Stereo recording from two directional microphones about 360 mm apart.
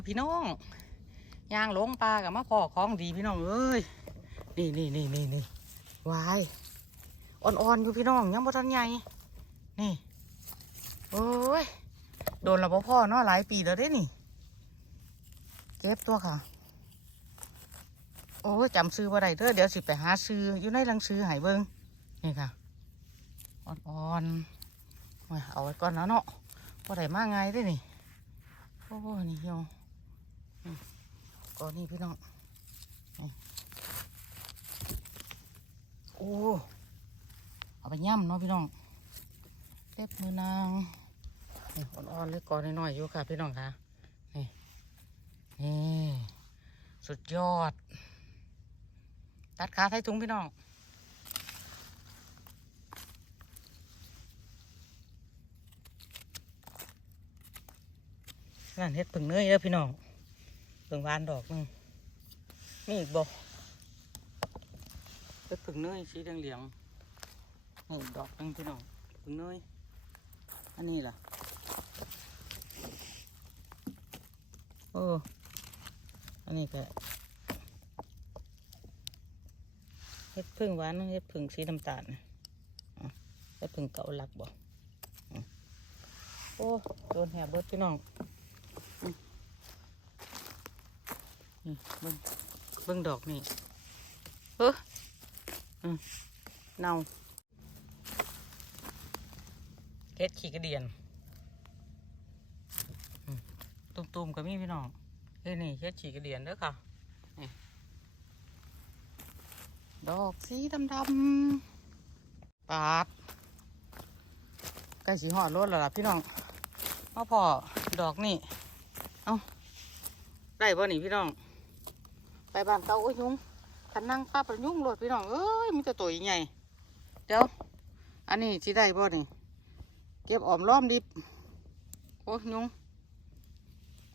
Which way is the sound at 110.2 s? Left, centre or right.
Centre.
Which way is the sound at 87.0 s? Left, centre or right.
Right.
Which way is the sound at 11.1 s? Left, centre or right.
Centre.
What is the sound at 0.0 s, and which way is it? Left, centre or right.
Speech, centre.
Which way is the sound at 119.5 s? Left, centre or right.
Centre.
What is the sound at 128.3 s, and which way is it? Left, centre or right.
Speech, centre.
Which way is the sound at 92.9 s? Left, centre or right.
Centre.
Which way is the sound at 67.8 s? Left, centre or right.
Centre.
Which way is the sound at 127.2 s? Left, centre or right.
Centre.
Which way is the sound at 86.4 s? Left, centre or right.
Right.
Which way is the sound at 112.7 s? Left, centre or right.
Centre.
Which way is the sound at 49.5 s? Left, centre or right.
Centre.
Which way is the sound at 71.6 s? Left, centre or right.
Centre.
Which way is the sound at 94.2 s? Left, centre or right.
Centre.